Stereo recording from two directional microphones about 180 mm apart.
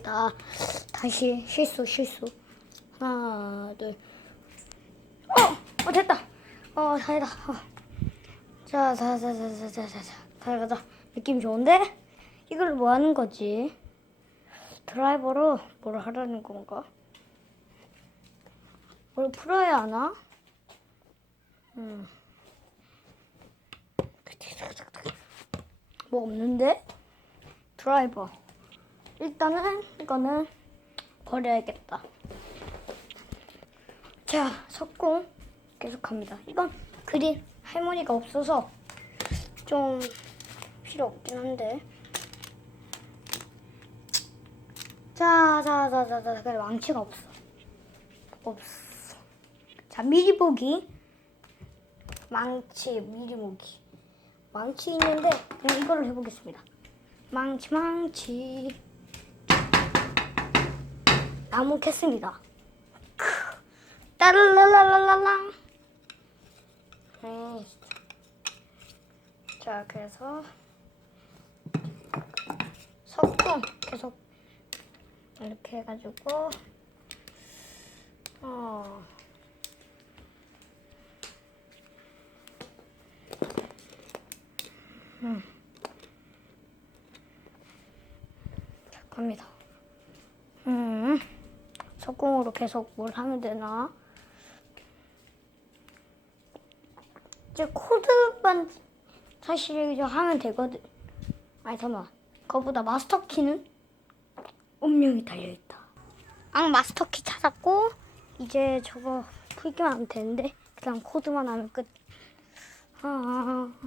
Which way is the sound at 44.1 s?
15° left (ahead or behind).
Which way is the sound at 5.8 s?
5° left (ahead or behind).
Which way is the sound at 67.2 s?
5° left (ahead or behind).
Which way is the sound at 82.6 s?
10° left (ahead or behind).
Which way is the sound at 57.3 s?
Centre (ahead or behind).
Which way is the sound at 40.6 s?
10° left (ahead or behind).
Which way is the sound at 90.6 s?
10° right (ahead or behind).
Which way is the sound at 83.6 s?
30° left (ahead or behind).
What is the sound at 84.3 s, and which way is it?
Finger snapping, 15° right (ahead or behind).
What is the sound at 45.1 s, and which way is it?
A child's voice, 15° left (ahead or behind).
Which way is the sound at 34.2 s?
5° left (ahead or behind).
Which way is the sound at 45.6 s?
10° left (ahead or behind).